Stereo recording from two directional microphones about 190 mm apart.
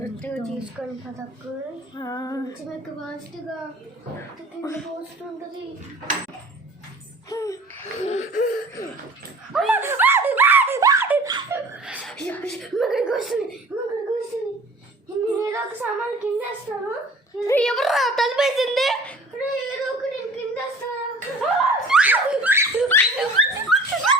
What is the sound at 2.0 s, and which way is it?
Female singing, 20° left (ahead or behind).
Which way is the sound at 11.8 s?
5° right (ahead or behind).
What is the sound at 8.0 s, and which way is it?
Wheeze, 35° left (ahead or behind).